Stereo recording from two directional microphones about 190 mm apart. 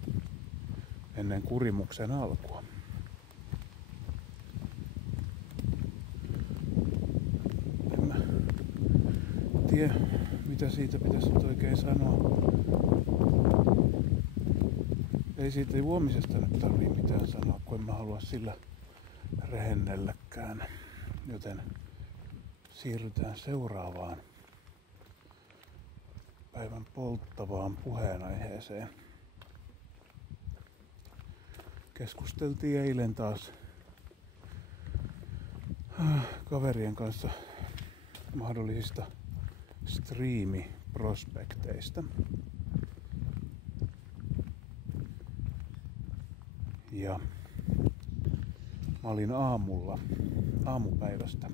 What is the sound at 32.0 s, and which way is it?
Speech, 20° right (ahead or behind).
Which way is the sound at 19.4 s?
15° right (ahead or behind).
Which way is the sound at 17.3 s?
25° right (ahead or behind).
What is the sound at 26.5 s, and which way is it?
Speech, 15° right (ahead or behind).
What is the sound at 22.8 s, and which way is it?
Speech, 20° right (ahead or behind).